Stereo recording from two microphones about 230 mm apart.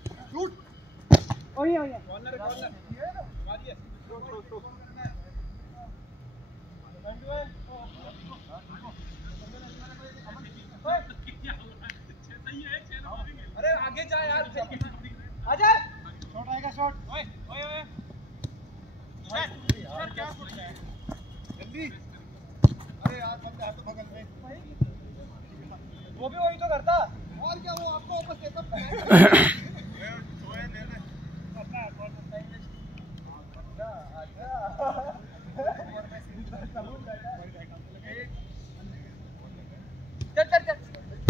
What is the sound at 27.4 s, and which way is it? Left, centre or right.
Speech, right.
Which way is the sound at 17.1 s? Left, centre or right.
Right.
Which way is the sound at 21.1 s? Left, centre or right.
Centre.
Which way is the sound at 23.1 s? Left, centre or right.
Right.